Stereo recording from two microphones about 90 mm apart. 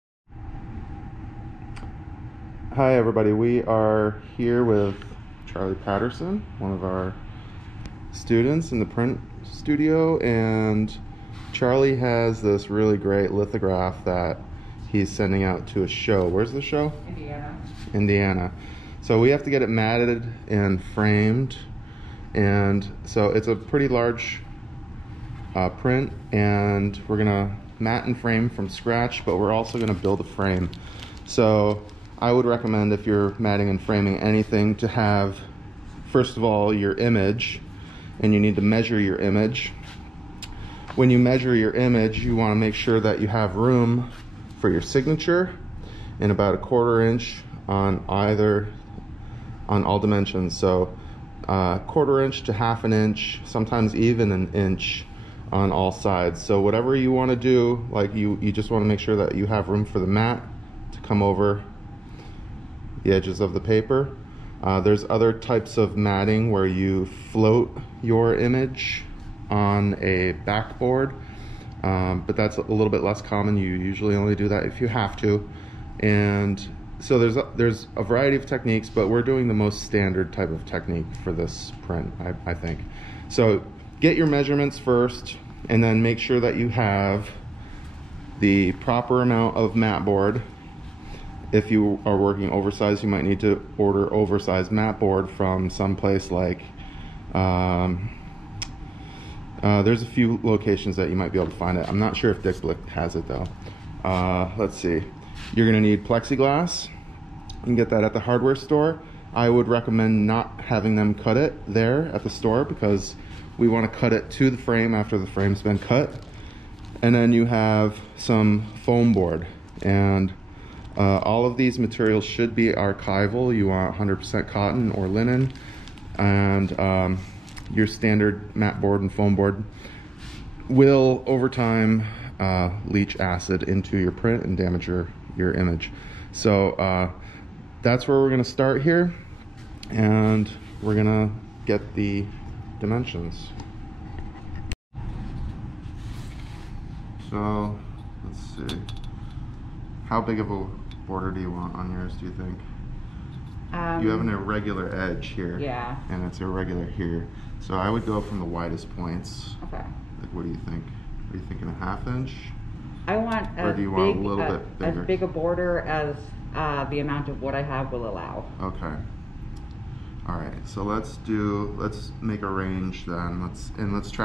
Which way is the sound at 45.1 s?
55° right (ahead or behind).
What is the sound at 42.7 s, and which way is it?
Speech, 65° right (ahead or behind).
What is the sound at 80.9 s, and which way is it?
Speech, 25° left (ahead or behind).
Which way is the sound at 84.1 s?
75° right (ahead or behind).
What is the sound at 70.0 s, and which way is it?
Speech, 90° right.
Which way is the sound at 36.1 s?
60° right (ahead or behind).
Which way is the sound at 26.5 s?
35° left (ahead or behind).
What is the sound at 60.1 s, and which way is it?
Speech, 65° right (ahead or behind).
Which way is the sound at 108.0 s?
70° right (ahead or behind).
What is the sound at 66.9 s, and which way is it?
Speech, 60° right (ahead or behind).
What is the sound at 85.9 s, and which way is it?
Speech, 30° left (ahead or behind).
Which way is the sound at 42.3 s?
90° right.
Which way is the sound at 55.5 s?
75° right (ahead or behind).